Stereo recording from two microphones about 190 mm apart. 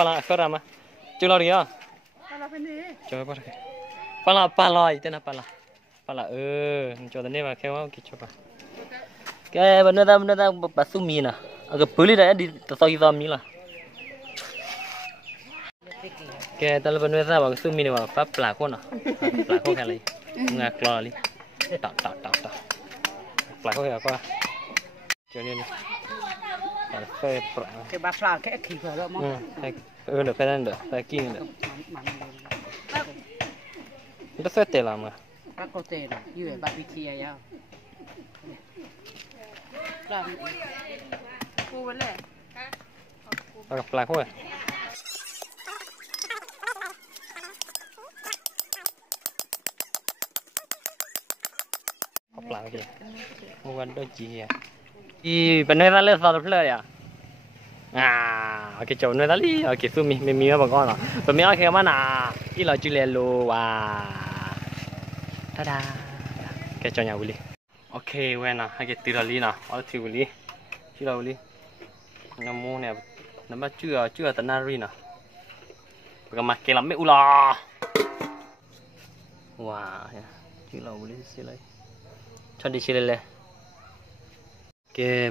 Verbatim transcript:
Pala Ferama. Chuloria. Pala Peni. Cho bớt cái. Pala Paloi tên là Pala. Pala ơ, cho tên này mà kêu cái cho bà. Cái bên đó bên đó bà sumi nè. Cái puli đó đi tao giờ mi là. Cái tao bên đó bà sumi này bà pháp pla con à. Pla con cái này. Ngạc lo đi. Tao tao tao tao. Pla con cái qua. Cho nên phải cái bà pla cái khí phải rồi mà. Ừ, được cái này được, phải kinh được. Nó sẽ tệ lắm à? Các cô tệ rồi, như vậy barbecue à? Làm cô vấn đề. Gặp lại thôi. Gặp lại kìa. Cô vấn đôi chị à? Đi bên này ra lên sao được lên à? À, cái chỗ này là đi, cái số mi mi mi mà con à, tụi mình ở kia mà nà, đi là chơi lelo, wow, ta da, cái chỗ nhà vui. Ok, vậy nè, cái tì là đi nè, ở tì vui, chơi là vui, nằm mua nè, nằm bắt chưa chưa tận nari nè, cái mặt kia làm mấy u lo, wow, chơi là vui, chơi lại, cho đi chơi lại, cái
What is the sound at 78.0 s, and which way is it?
Music, 5° left (ahead or behind).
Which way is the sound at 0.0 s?
5° right (ahead or behind).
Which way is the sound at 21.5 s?
5° right (ahead or behind).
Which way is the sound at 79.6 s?
Centre (ahead or behind).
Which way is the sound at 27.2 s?
5° right (ahead or behind).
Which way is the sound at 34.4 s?
Centre (ahead or behind).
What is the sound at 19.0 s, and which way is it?
Speech, 15° left (ahead or behind).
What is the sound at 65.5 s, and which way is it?
Speech, 5° right (ahead or behind).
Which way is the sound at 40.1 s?
25° right (ahead or behind).